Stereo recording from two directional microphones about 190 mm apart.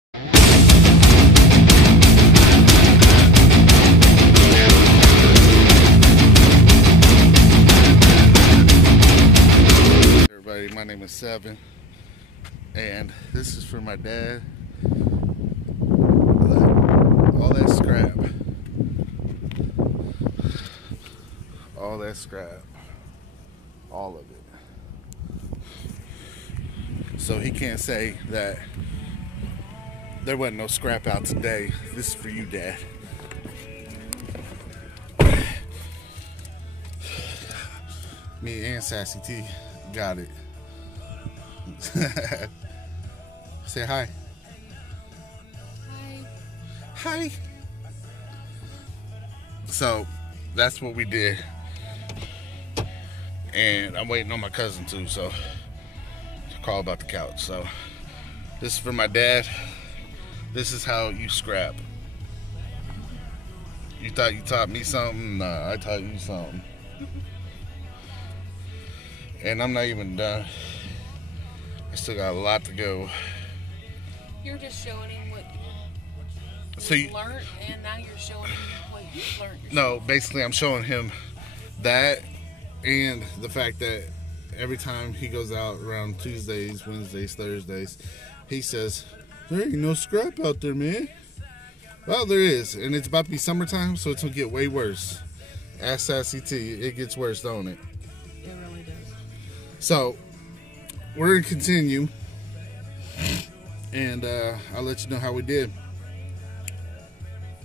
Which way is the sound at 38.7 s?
10° left (ahead or behind).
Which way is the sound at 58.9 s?
15° left (ahead or behind).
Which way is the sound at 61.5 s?
20° left (ahead or behind).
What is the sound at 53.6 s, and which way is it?
Speech, 10° left (ahead or behind).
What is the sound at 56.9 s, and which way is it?
Speech, 20° left (ahead or behind).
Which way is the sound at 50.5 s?
10° left (ahead or behind).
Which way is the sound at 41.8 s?
10° left (ahead or behind).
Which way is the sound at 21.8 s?
5° right (ahead or behind).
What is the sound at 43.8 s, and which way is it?
A man's voice, 5° left (ahead or behind).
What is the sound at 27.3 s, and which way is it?
Speech, 15° left (ahead or behind).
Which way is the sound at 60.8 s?
5° left (ahead or behind).